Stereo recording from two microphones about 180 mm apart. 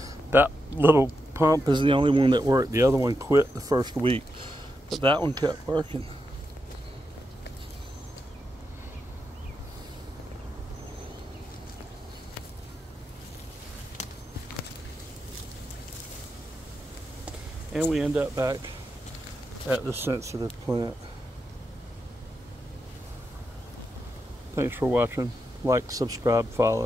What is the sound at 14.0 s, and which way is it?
Walk, 40° left (ahead or behind).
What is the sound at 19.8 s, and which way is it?
Speech, 15° right (ahead or behind).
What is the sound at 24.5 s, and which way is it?
Speech, 15° right (ahead or behind).